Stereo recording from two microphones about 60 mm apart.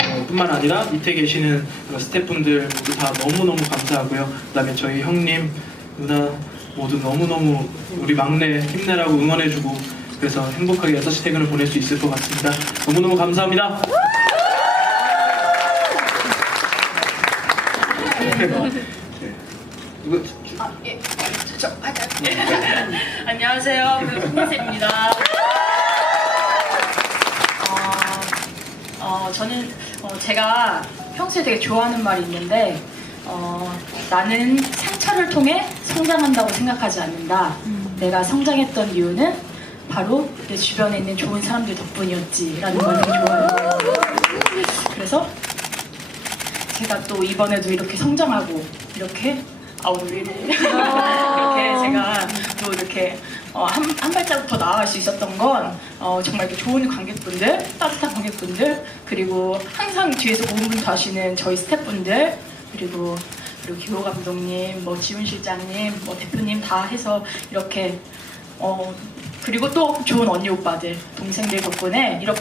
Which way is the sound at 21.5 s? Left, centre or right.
Left.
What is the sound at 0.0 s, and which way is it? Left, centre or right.
Dishes, left.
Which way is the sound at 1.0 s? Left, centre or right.
Left.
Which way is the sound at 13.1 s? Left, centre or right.
Left.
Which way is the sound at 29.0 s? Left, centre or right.
Left.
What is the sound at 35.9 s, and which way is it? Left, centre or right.
A woman's voice, centre.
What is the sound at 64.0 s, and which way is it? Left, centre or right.
Speech, centre.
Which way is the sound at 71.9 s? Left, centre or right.
Left.